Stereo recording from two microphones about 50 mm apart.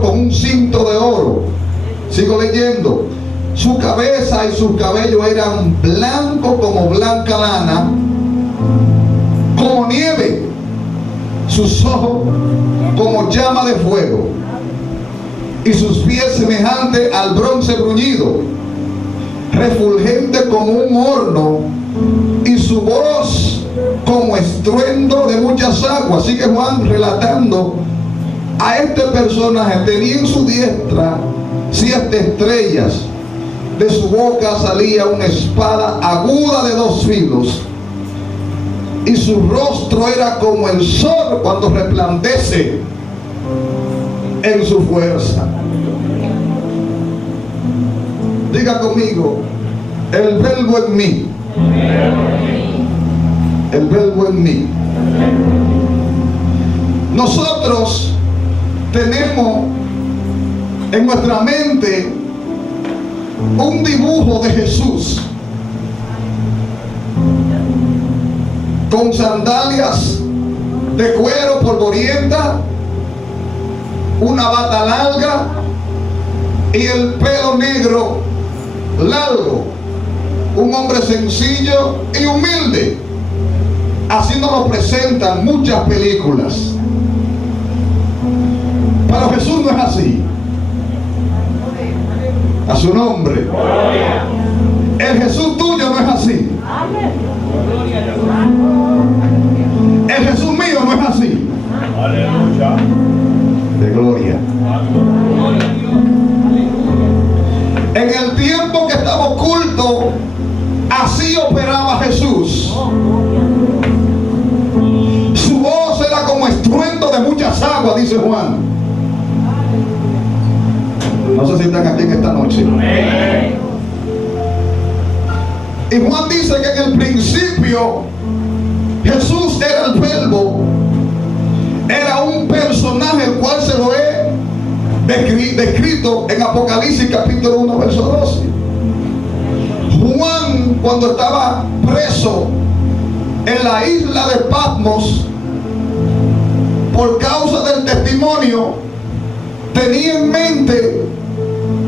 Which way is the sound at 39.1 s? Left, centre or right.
Centre.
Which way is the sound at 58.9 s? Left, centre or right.
Centre.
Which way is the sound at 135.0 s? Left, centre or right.
Centre.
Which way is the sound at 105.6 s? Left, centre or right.
Centre.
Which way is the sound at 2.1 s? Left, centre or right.
Centre.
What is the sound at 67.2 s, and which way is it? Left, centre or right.
Music, centre.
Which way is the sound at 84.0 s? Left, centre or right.
Centre.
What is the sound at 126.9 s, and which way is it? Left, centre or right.
Music, centre.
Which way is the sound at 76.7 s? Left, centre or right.
Centre.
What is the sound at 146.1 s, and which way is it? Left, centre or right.
Music, centre.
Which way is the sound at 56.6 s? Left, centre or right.
Centre.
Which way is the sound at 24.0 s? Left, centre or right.
Centre.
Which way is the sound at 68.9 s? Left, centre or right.
Centre.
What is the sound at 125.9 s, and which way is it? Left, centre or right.
Speech, centre.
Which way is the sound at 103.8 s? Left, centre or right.
Centre.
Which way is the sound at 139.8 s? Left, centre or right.
Centre.